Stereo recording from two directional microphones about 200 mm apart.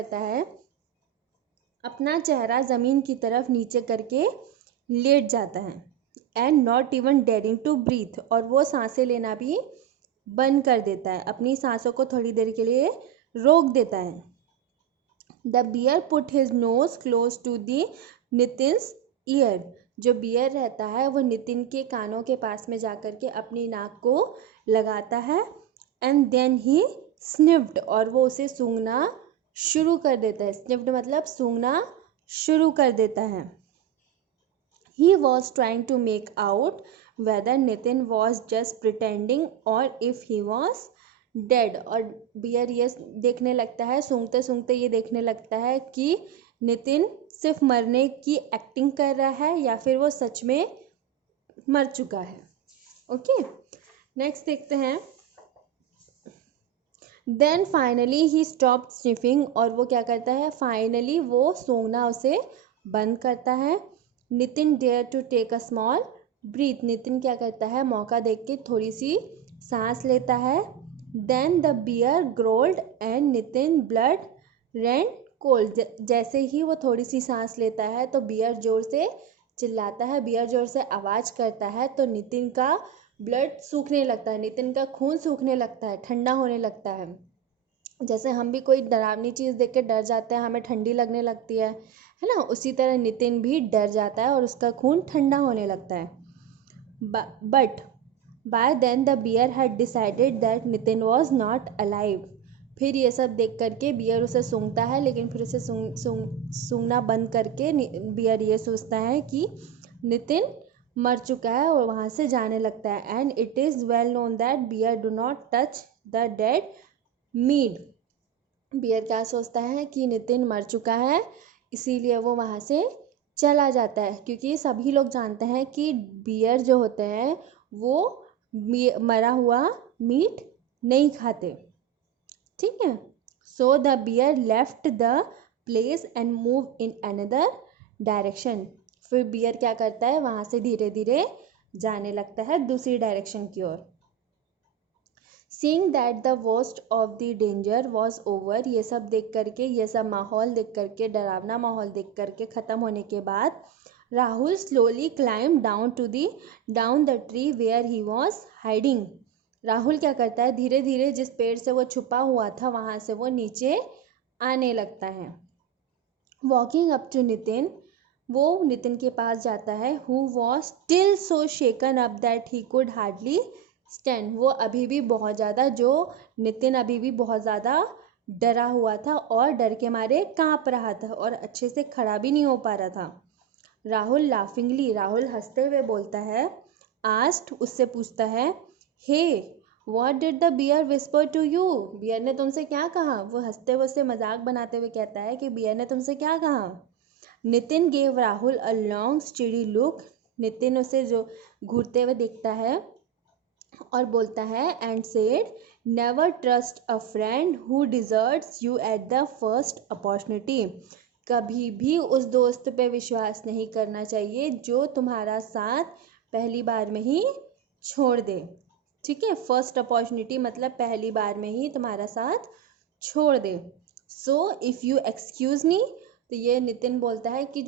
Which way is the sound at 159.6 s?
45° right (ahead or behind).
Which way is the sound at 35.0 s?
50° right (ahead or behind).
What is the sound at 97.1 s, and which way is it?
A woman's voice, 45° right (ahead or behind).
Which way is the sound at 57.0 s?
45° right (ahead or behind).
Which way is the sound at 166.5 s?
50° right (ahead or behind).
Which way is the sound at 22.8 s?
45° right (ahead or behind).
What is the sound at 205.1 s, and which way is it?
A woman's voice, 50° right (ahead or behind).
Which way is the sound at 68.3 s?
40° right (ahead or behind).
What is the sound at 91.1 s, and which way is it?
A woman's voice, 45° right (ahead or behind).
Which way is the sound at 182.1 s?
45° right (ahead or behind).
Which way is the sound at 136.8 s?
45° right (ahead or behind).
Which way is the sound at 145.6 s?
45° right (ahead or behind).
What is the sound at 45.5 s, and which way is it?
A woman's voice, 45° right (ahead or behind).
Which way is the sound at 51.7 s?
50° right (ahead or behind).